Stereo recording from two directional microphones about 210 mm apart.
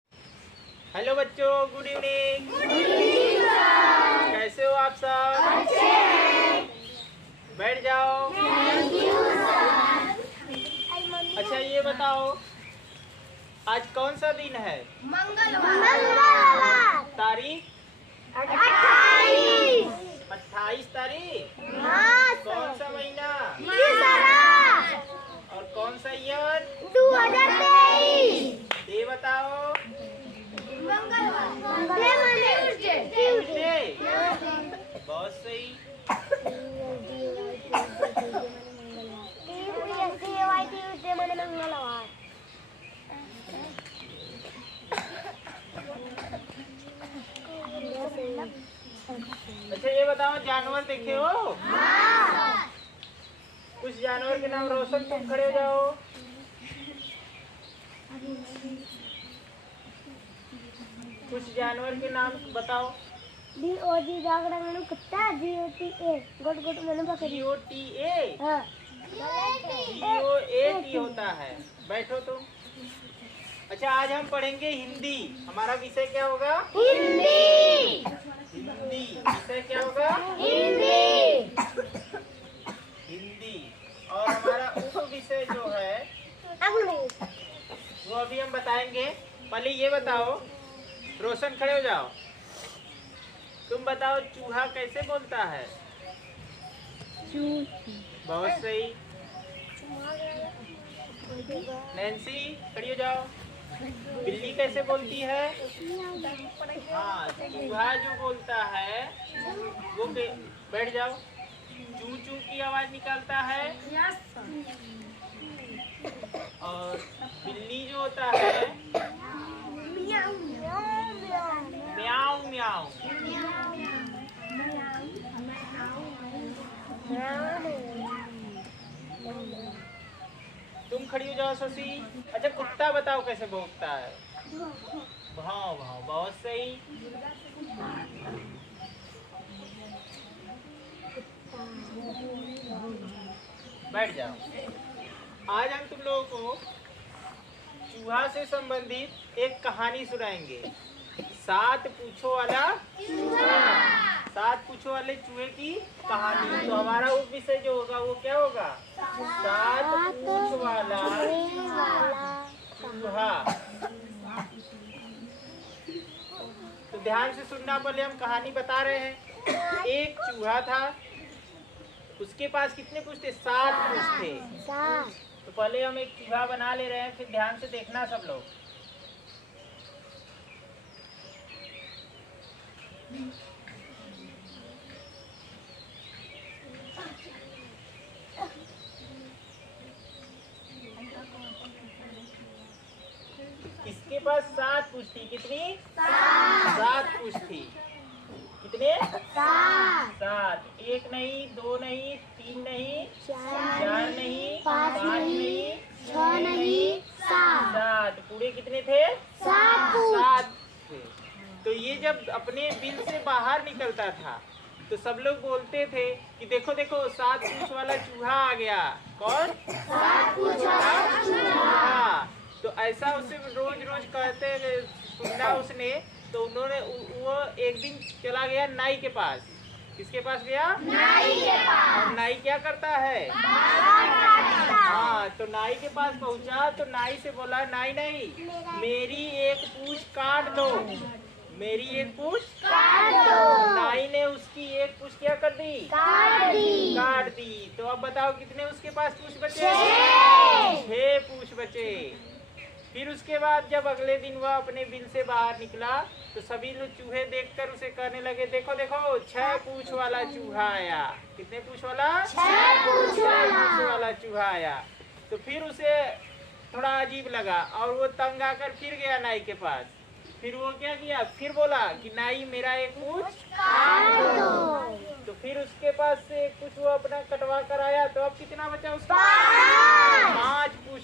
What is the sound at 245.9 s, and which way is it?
A child's voice, 20° right (ahead or behind).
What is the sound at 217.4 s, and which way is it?
Speech, 10° right (ahead or behind).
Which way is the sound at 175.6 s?
5° left (ahead or behind).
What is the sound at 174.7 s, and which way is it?
A child's voice, 20° right (ahead or behind).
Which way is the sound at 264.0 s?
Centre (ahead or behind).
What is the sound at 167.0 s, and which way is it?
A woman's voice, 5° left (ahead or behind).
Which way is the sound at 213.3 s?
Centre (ahead or behind).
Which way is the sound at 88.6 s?
Centre (ahead or behind).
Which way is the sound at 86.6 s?
5° left (ahead or behind).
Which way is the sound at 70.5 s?
5° right (ahead or behind).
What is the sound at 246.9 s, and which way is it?
A man's voice, 5° left (ahead or behind).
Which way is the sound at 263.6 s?
15° right (ahead or behind).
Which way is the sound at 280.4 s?
Centre (ahead or behind).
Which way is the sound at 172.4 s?
Centre (ahead or behind).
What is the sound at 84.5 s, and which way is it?
A man's voice, 5° left (ahead or behind).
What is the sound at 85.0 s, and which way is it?
Speech, 15° left (ahead or behind).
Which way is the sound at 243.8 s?
Centre (ahead or behind).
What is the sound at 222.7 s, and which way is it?
A woman's voice, centre (ahead or behind).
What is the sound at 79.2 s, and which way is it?
A man's voice, 5° left (ahead or behind).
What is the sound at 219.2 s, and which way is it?
Speech, 15° right (ahead or behind).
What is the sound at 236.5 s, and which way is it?
A man's voice, centre (ahead or behind).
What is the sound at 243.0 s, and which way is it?
A child's voice, 15° right (ahead or behind).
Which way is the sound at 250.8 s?
Centre (ahead or behind).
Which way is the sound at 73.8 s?
Centre (ahead or behind).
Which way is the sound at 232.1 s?
Centre (ahead or behind).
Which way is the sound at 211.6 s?
Centre (ahead or behind).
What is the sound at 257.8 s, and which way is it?
A man's voice, centre (ahead or behind).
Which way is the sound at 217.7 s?
Centre (ahead or behind).